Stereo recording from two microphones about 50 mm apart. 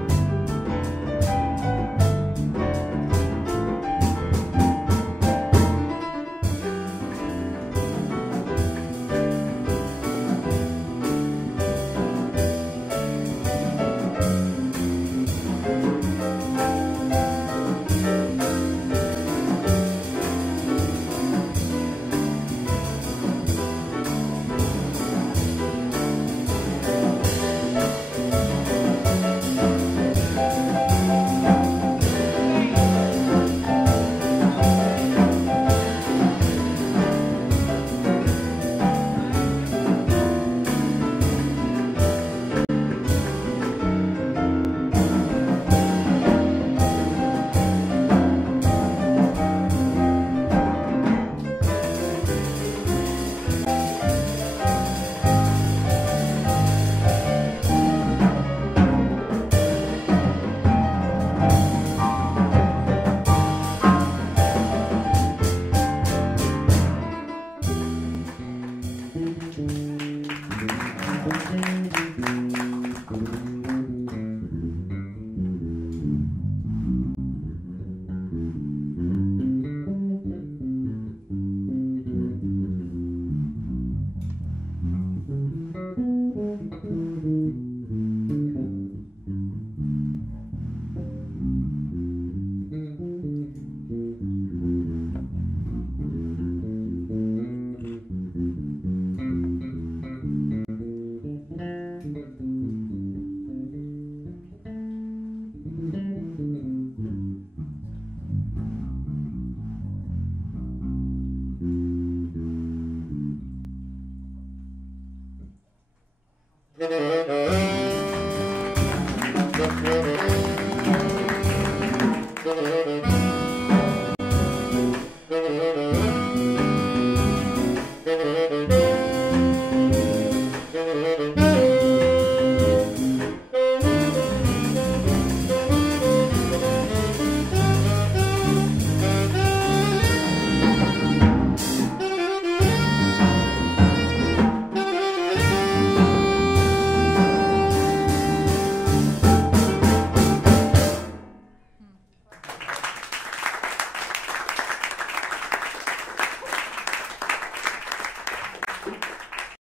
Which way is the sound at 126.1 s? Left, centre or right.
Centre.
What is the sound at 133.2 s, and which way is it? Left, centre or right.
Saxophone, left.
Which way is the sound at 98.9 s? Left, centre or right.
Centre.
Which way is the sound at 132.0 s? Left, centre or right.
Left.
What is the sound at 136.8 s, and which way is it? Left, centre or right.
Music, centre.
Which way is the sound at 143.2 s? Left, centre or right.
Left.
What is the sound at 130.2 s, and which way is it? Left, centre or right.
Music, right.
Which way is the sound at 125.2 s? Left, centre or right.
Centre.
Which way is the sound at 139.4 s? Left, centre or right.
Left.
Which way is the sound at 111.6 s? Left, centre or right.
Centre.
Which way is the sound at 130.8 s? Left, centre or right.
Centre.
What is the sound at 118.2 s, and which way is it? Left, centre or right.
Music, centre.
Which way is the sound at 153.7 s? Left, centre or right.
Right.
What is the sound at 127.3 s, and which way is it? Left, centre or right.
Music, centre.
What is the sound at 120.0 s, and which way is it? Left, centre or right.
Music, centre.